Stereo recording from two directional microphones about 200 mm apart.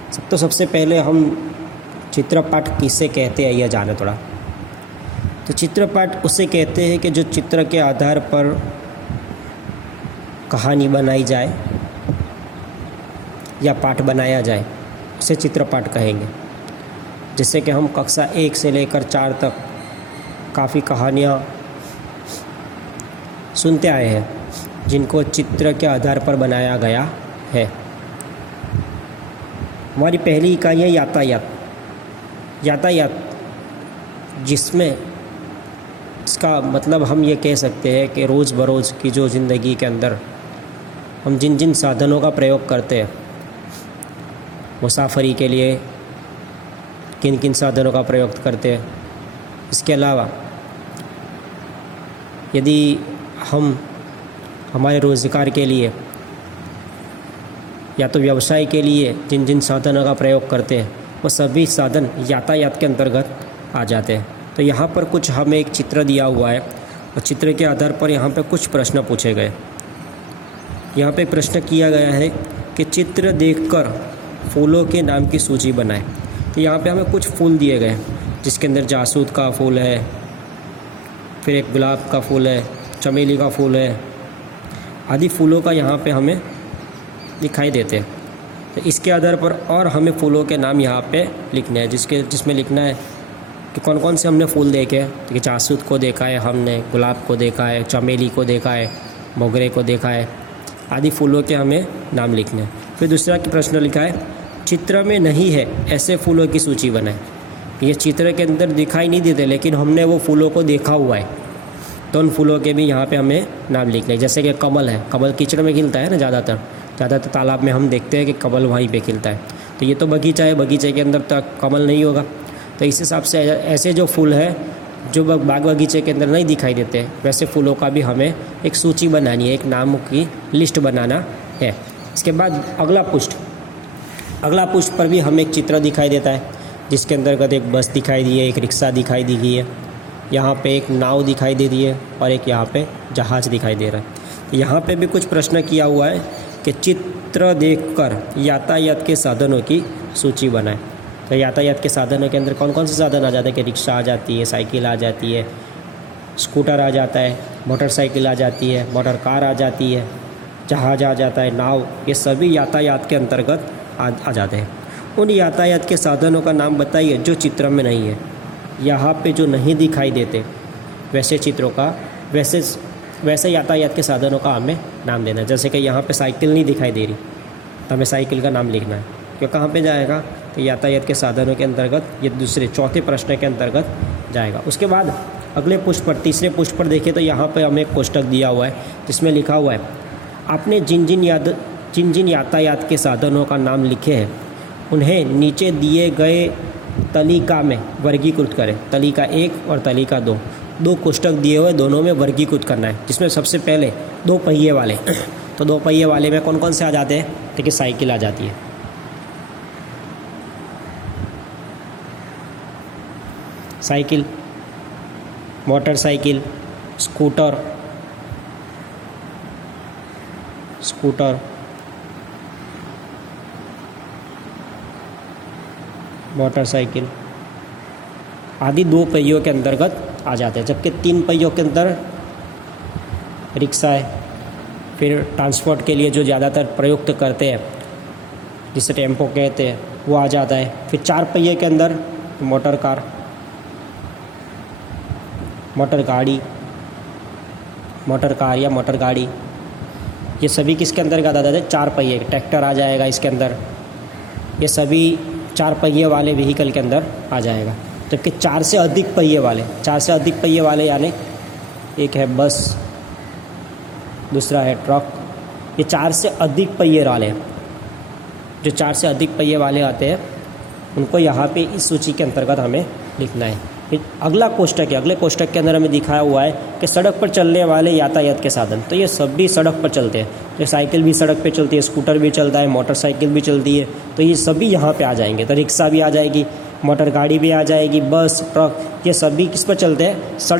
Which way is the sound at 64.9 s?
40° right (ahead or behind).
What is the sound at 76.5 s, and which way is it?
Speech, 60° right (ahead or behind).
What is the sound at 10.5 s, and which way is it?
Speech, 35° right (ahead or behind).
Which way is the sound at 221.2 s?
25° right (ahead or behind).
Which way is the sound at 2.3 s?
30° right (ahead or behind).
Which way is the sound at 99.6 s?
45° right (ahead or behind).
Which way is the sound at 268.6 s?
25° right (ahead or behind).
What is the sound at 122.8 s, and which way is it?
Speech, 40° right (ahead or behind).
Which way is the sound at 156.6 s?
40° right (ahead or behind).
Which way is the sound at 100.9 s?
60° right (ahead or behind).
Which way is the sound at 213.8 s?
30° right (ahead or behind).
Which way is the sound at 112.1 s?
60° right (ahead or behind).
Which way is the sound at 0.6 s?
30° right (ahead or behind).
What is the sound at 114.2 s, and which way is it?
Speech, 45° right (ahead or behind).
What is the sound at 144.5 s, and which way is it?
A man's voice, 60° right (ahead or behind).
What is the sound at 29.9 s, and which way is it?
A man's voice, 45° right (ahead or behind).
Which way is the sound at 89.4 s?
60° right (ahead or behind).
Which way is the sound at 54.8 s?
40° right (ahead or behind).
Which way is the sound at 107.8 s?
55° right (ahead or behind).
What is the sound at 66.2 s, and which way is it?
Speech, 60° right (ahead or behind).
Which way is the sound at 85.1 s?
60° right (ahead or behind).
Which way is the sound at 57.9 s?
40° right (ahead or behind).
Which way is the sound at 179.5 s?
55° right (ahead or behind).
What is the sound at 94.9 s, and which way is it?
Speech, 40° right (ahead or behind).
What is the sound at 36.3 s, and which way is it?
Speech, 35° right (ahead or behind).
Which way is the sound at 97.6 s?
50° right (ahead or behind).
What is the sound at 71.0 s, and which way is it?
Speech, 60° right (ahead or behind).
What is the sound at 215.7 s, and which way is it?
Speech, 30° right (ahead or behind).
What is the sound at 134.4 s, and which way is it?
Speech, 35° right (ahead or behind).